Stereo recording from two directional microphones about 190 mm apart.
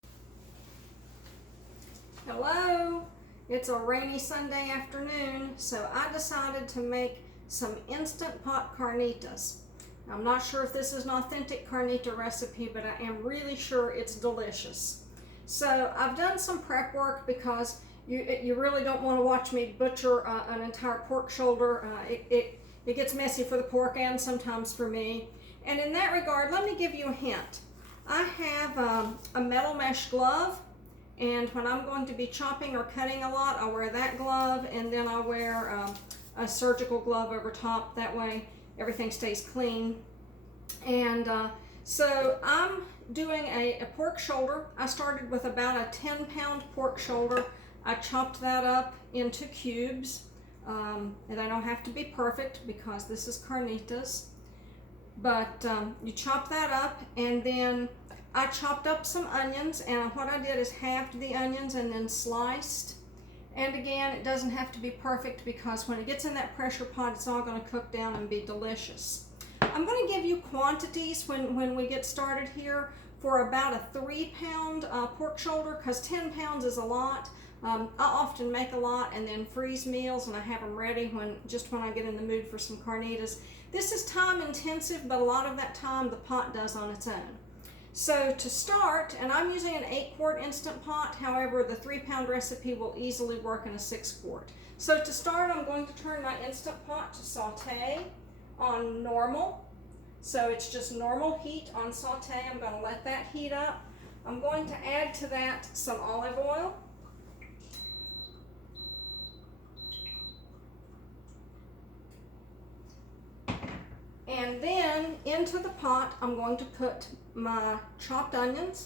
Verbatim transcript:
Hello, it's a rainy Sunday afternoon, so I decided to make some instant pot carnitas. I'm not sure if this is an authentic carnita recipe, but I am really sure it's delicious. So I've done some prep work because you you really don't want to watch me butcher uh, an entire pork shoulder. Uh, it, it, it gets messy for the pork and sometimes for me. And in that regard, let me give you a hint. I have um, a metal mesh glove, and when I'm going to be chopping or cutting a lot, I wear that glove, and then I wear um, a surgical glove over top. That way everything stays clean. And uh, so I'm doing a, a pork shoulder. I started with about a ten pound pork shoulder. I chopped that up into cubes, um, and they don't have to be perfect because this is carnitas. But um, you chop that up, and then I chopped up some onions, and what I did is halved the onions and then sliced. And again, it doesn't have to be perfect because when it gets in that pressure pot, it's all going to cook down and be delicious. I'm going to give you quantities when, when we get started here for about a three pound uh, pork shoulder, because ten pounds is a lot. Um, I often make a lot and then freeze meals, and I have them ready when just when I get in the mood for some carnitas. This is time intensive, but a lot of that time the pot does on its own. So to start, and I'm using an eight quart instant pot, however the three pound recipe will easily work in a six quart. So to start, I'm going to turn my instant pot to saute on normal. So it's just normal heat on saute. I'm going to let that heat up. I'm going to add to that some olive oil. And then into the pot, I'm going to put my chopped onions.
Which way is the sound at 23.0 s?
15° left (ahead or behind).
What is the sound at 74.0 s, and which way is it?
A woman's voice, 15° left (ahead or behind).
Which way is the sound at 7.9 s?
15° left (ahead or behind).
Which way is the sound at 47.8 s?
15° left (ahead or behind).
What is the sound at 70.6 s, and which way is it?
A woman's voice, 15° left (ahead or behind).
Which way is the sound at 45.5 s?
15° left (ahead or behind).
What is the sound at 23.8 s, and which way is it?
A woman's voice, 15° left (ahead or behind).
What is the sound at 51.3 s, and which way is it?
A woman's voice, 15° left (ahead or behind).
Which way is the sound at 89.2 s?
15° left (ahead or behind).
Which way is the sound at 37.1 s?
15° left (ahead or behind).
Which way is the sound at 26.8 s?
15° left (ahead or behind).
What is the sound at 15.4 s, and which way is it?
A woman's voice, 15° left (ahead or behind).